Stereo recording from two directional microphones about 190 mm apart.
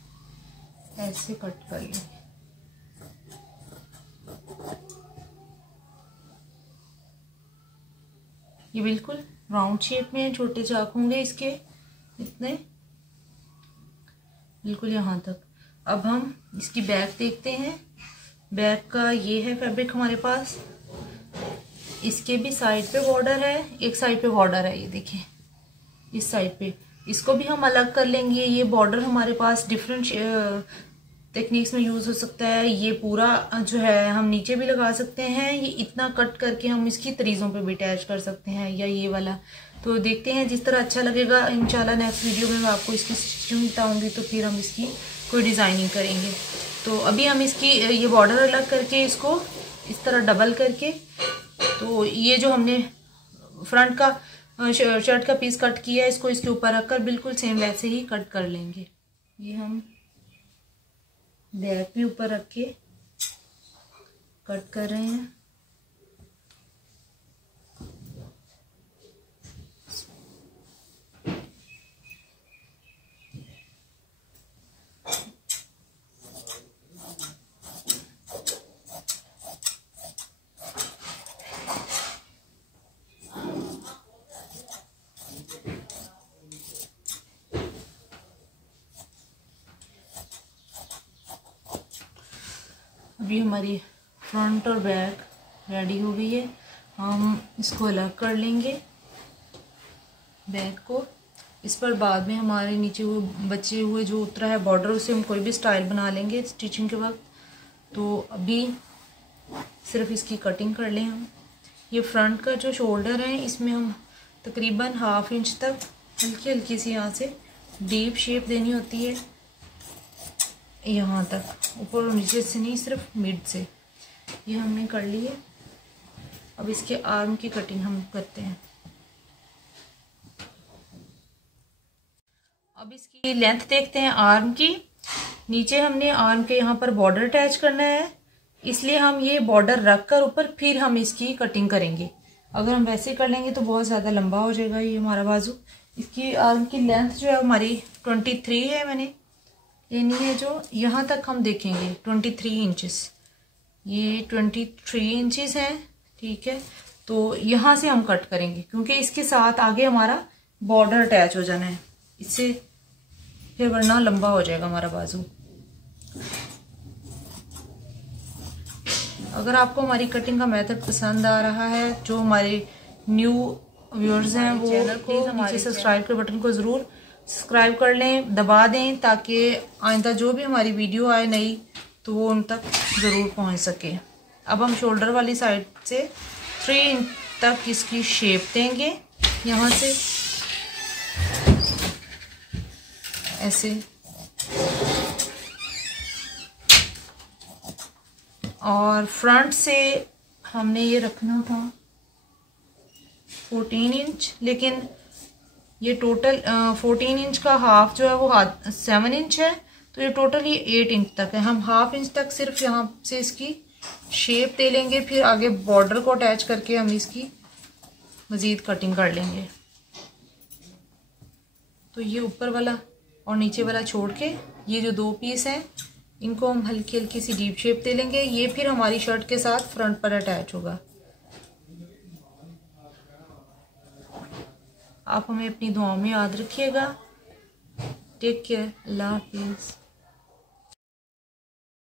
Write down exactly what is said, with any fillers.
ऐसे कट कर लें। ये बिल्कुल राउंड शेप में छोटे चाक होंगे इसके, इतने बिल्कुल यहाँ तक। अब हम इसकी बैक देखते हैं। बैक का ये है फैब्रिक हमारे पास। इसके भी साइड पे बॉर्डर है, एक साइड पे बॉर्डर है, ये देखिए इस साइड पे। इसको भी हम अलग कर लेंगे। ये बॉर्डर हमारे पास डिफरेंट टेक्निक्स में यूज़ हो सकता है। ये पूरा जो है हम नीचे भी लगा सकते हैं, ये इतना कट करके हम इसकी तरीज़ों पे भी अटैच कर सकते हैं, या ये वाला। तो देखते हैं जिस तरह अच्छा लगेगा। इंशाल्लाह नेक्स्ट वीडियो में मैं आपको इसकी स्टिचिंग बताऊंगी, तो फिर हम इसकी कोई डिज़ाइनिंग करेंगे। तो अभी हम इसकी ये बॉर्डर अलग करके इसको इस तरह डबल करके, तो ये जो हमने फ्रंट का शर्ट का पीस कट किया है, इसको इसके ऊपर रखकर बिल्कुल सेम वैसे ही कट कर लेंगे। ये हम बैक भी ऊपर रख के कट कर रहे हैं। अभी हमारी फ्रंट और बैक रेडी हो गई है। हम इसको अलग कर लेंगे बैक को। इस पर बाद में हमारे नीचे हुए बचे हुए जो उतरा है बॉर्डर, उसे हम कोई भी स्टाइल बना लेंगे स्टिचिंग के वक्त। तो अभी सिर्फ इसकी कटिंग कर लें हम। ये फ्रंट का जो शोल्डर है, इसमें हम तकरीबन हाफ इंच तक हल्की हल्की सी यहाँ से डीप शेप देनी होती है, यहाँ तक, ऊपर और नीचे से नहीं, सिर्फ मिड से। ये हमने कर ली है। अब इसके आर्म की कटिंग हम करते हैं। अब इसकी लेंथ देखते हैं आर्म की। नीचे हमने आर्म के यहाँ पर बॉर्डर अटैच करना है, इसलिए हम ये बॉर्डर रख कर ऊपर फिर हम इसकी कटिंग करेंगे। अगर हम वैसे कर लेंगे तो बहुत ज़्यादा लंबा हो जाएगा ये हमारा बाजू। इसकी आर्म की लेंथ जो है हमारी ट्वेंटी थ्री है, मैंने लेनी है जो यहाँ तक हम देखेंगे ट्वेंटी थ्री इंचेस। ये ट्वेंटी थ्री इंचेस हैं, ठीक है। तो यहाँ से हम कट करेंगे, क्योंकि इसके साथ आगे हमारा बॉर्डर अटैच हो जाना है, इससे फिर वरना लंबा हो जाएगा हमारा बाजू। अगर आपको हमारी कटिंग का मेथड पसंद आ रहा है, जो हमारे न्यू व्यूअर्स हैं वो चैनल को हमारे सब्सक्राइब के बटन को ज़रूर सब्सक्राइब कर लें, दबा दें, ताकि आइंदा जो भी हमारी वीडियो आए नई तो वो उन तक ज़रूर पहुंच सके। अब हम शोल्डर वाली साइड से थ्री इंच तक इसकी शेप देंगे, यहाँ से ऐसे, और फ्रंट से हमने ये रखना था फोर्टीन इंच, लेकिन ये टोटल फोर्टीन इंच का हाफ जो है वो हाथ सेवन इंच है, तो ये टोटल ये एट इंच तक है। हम हाफ इंच तक सिर्फ यहाँ से इसकी शेप दे लेंगे, फिर आगे बॉर्डर को अटैच करके हम इसकी मज़ीद कटिंग कर लेंगे। तो ये ऊपर वाला और नीचे वाला छोड़ के ये जो दो पीस हैं, इनको हम हल्की हल्की सी डीप शेप दे लेंगे। ये फिर हमारी शर्ट के साथ फ्रंट पर अटैच होगा। आप हमें अपनी दुआओं में याद रखिएगा। टेक केयर, अल्लाह हाफिज़।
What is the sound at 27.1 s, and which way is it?
A woman's voice, 10° right (ahead or behind).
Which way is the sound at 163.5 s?
5° right (ahead or behind).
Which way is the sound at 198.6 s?
5° right (ahead or behind).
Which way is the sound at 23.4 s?
5° right (ahead or behind).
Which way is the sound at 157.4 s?
10° right (ahead or behind).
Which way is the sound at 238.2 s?
5° right (ahead or behind).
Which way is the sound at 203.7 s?
5° right (ahead or behind).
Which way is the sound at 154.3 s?
Centre (ahead or behind).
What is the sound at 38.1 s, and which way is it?
A woman's voice, 5° right (ahead or behind).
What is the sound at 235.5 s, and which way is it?
Speech, 10° right (ahead or behind).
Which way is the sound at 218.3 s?
5° left (ahead or behind).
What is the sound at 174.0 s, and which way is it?
A woman's voice, 10° right (ahead or behind).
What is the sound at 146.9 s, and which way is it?
A woman's voice, 5° right (ahead or behind).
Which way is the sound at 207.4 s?
5° right (ahead or behind).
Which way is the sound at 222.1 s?
Centre (ahead or behind).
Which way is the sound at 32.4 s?
10° right (ahead or behind).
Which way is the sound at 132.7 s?
Centre (ahead or behind).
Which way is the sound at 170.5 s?
5° right (ahead or behind).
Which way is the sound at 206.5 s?
45° right (ahead or behind).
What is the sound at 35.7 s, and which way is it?
Speech, 45° right (ahead or behind).